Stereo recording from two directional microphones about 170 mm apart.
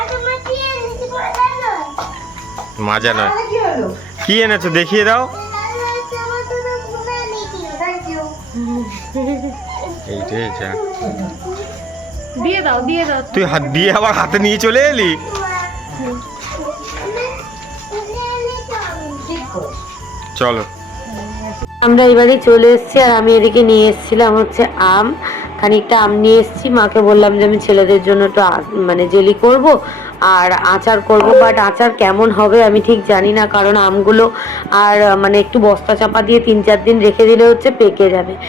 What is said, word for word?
মাজা নয়, কি এনেছো দেখিয়ে দাও। এইটাই যা, দিয়ে দাও দিয়ে দাও। তুই হাত দিয়ে আবার হাতে নিয়ে চলে এলি। চলো, আমরা এবারে চলে এসেছি আর আমি এদিকে নিয়ে এসেছিলাম হচ্ছে আম, খানিকটা আম নিয়ে এসেছি। মাকে বললাম যে আমি ছেলেদের জন্য তো মানে জেলি করব আর আচার করব, বাট আচার কেমন হবে আমি ঠিক জানি না, কারণ আমগুলো আর মানে একটু বস্তা চাপা দিয়ে তিন চার দিন রেখে দিলে হচ্ছে পেকে যাবে।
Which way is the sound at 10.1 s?
Centre (ahead or behind).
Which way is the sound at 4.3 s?
5° left (ahead or behind).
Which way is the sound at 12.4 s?
40° right (ahead or behind).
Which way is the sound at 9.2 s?
25° right (ahead or behind).